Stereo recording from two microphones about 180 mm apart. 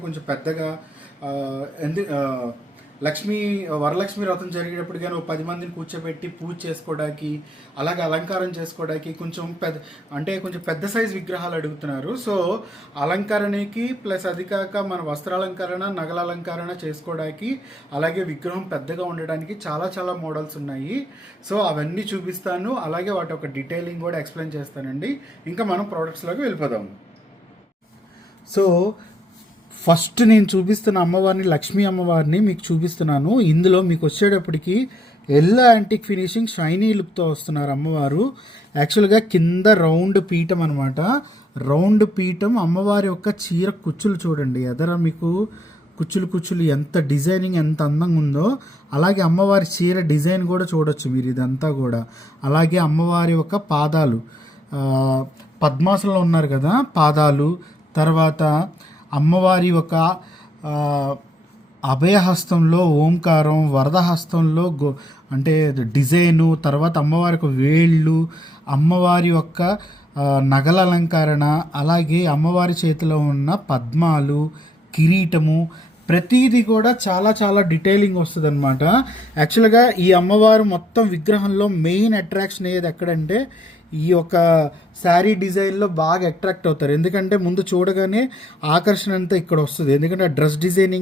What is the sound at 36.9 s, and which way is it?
Speech, 30° left (ahead or behind).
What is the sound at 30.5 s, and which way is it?
Speech, 15° left (ahead or behind).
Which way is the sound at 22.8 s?
10° right (ahead or behind).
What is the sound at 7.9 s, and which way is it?
Speech, 25° right (ahead or behind).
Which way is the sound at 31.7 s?
25° left (ahead or behind).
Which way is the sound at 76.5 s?
25° left (ahead or behind).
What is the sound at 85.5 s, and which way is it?
Speech, 20° left (ahead or behind).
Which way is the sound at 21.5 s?
5° right (ahead or behind).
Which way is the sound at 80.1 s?
40° left (ahead or behind).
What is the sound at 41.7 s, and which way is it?
Speech, 15° left (ahead or behind).